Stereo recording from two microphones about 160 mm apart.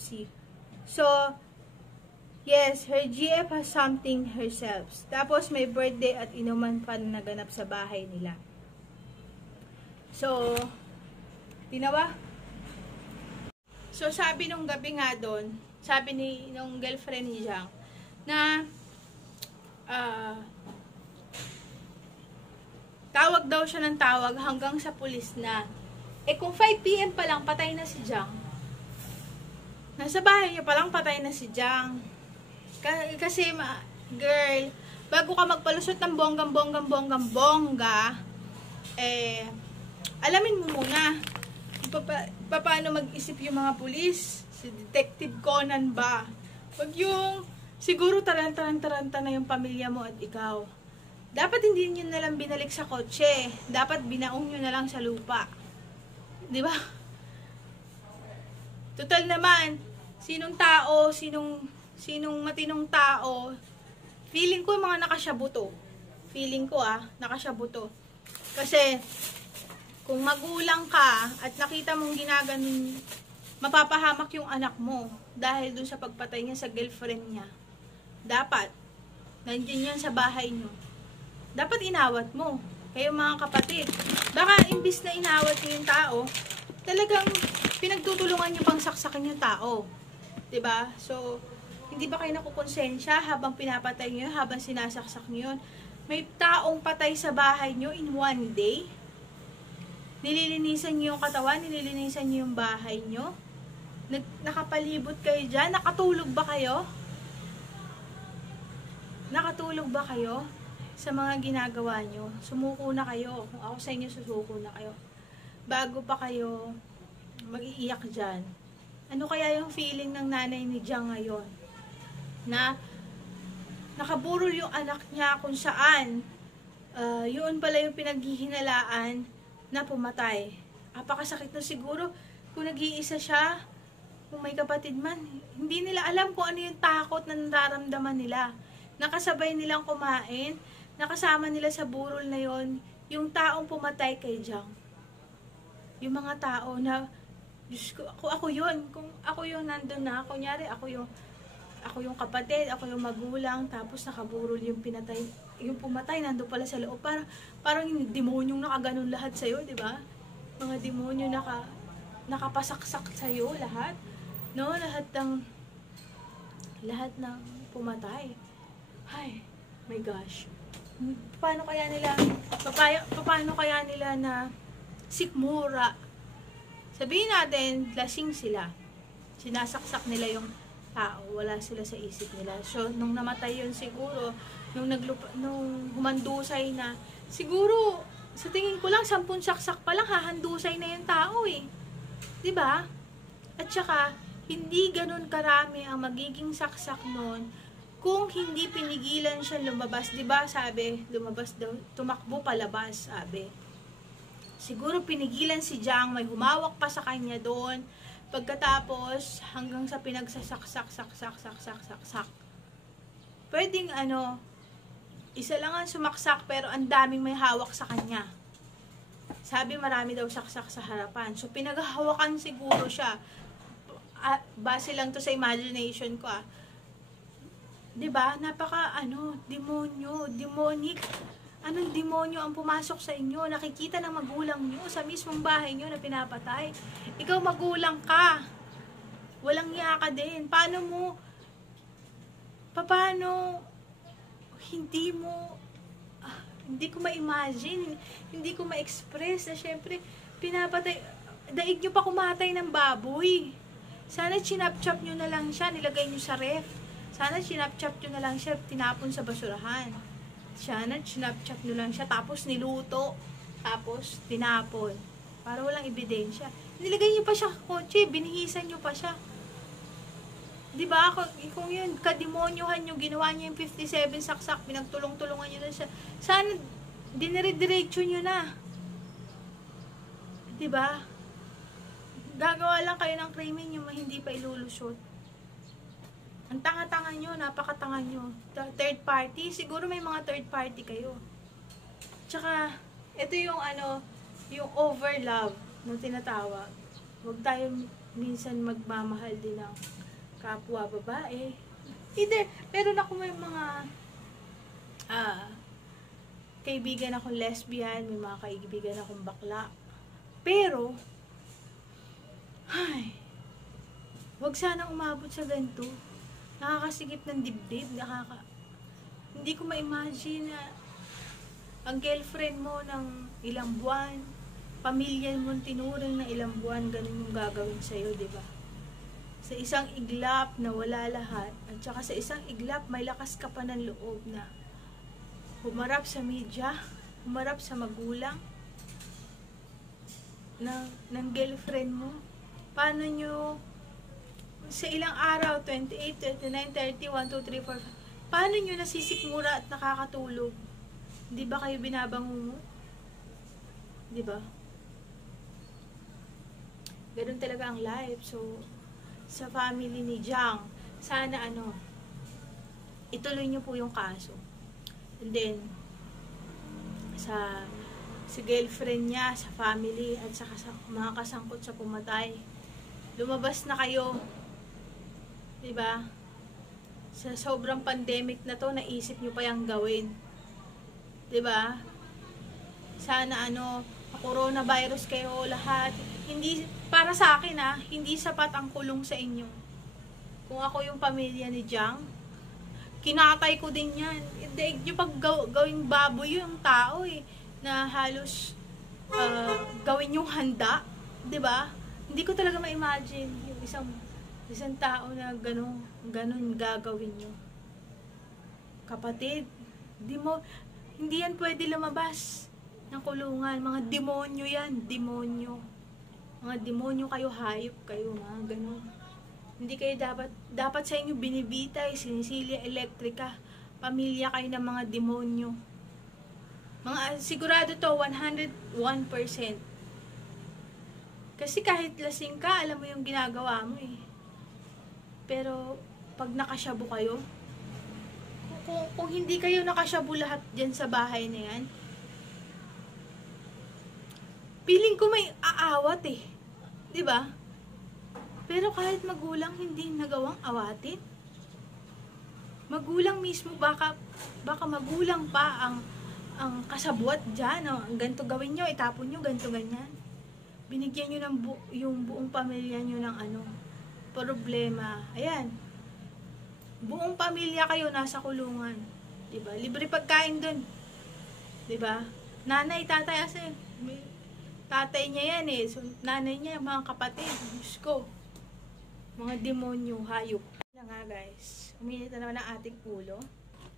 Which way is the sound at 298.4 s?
5° right (ahead or behind).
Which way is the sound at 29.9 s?
Centre (ahead or behind).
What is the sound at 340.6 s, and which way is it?
A woman's voice, centre (ahead or behind).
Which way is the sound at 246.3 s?
Centre (ahead or behind).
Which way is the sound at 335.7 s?
Centre (ahead or behind).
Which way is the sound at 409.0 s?
Centre (ahead or behind).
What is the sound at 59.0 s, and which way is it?
A woman's voice, centre (ahead or behind).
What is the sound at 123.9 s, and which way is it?
A woman's voice, centre (ahead or behind).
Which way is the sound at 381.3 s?
Centre (ahead or behind).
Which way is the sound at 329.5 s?
Centre (ahead or behind).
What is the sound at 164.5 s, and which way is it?
A woman's voice, centre (ahead or behind).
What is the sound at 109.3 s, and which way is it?
A woman's voice, 5° right (ahead or behind).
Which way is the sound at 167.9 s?
5° right (ahead or behind).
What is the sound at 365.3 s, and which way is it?
A woman's voice, centre (ahead or behind).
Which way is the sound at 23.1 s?
Centre (ahead or behind).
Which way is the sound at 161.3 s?
5° right (ahead or behind).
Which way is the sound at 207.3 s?
Centre (ahead or behind).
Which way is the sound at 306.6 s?
Centre (ahead or behind).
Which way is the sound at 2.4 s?
10° left (ahead or behind).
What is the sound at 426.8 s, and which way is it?
Speech, centre (ahead or behind).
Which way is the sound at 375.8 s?
Centre (ahead or behind).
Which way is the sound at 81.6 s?
Centre (ahead or behind).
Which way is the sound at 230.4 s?
Centre (ahead or behind).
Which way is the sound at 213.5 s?
Centre (ahead or behind).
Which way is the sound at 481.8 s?
5° right (ahead or behind).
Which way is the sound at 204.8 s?
Centre (ahead or behind).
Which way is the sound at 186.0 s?
Centre (ahead or behind).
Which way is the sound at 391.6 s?
Centre (ahead or behind).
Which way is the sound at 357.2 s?
Centre (ahead or behind).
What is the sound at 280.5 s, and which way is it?
A woman's voice, 5° right (ahead or behind).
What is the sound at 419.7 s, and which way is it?
Speech, centre (ahead or behind).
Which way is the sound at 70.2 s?
Centre (ahead or behind).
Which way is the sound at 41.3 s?
20° right (ahead or behind).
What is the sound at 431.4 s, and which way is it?
Speech, centre (ahead or behind).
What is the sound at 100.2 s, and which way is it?
A woman's voice, centre (ahead or behind).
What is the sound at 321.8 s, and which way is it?
A woman's voice, centre (ahead or behind).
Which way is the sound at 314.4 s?
5° right (ahead or behind).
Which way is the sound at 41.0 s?
Centre (ahead or behind).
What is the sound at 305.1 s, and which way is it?
A woman's voice, 5° right (ahead or behind).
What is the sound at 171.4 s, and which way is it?
A woman's voice, 15° right (ahead or behind).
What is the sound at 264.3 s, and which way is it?
A woman's voice, 5° right (ahead or behind).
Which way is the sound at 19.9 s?
Centre (ahead or behind).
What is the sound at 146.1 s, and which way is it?
A woman's voice, centre (ahead or behind).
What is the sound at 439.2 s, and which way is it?
A woman's voice, 5° right (ahead or behind).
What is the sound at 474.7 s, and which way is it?
A woman's voice, centre (ahead or behind).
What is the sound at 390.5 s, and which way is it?
A woman's voice, centre (ahead or behind).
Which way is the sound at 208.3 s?
Centre (ahead or behind).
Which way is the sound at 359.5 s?
Centre (ahead or behind).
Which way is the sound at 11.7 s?
10° left (ahead or behind).